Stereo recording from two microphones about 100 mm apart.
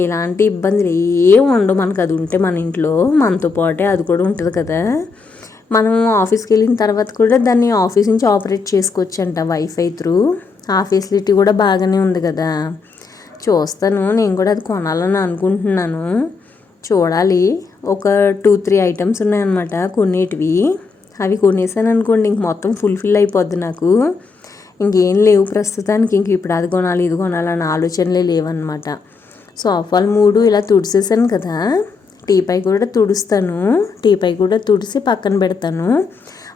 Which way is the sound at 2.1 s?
15° left (ahead or behind).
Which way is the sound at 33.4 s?
20° left (ahead or behind).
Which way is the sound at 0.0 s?
30° left (ahead or behind).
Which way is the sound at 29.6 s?
45° left (ahead or behind).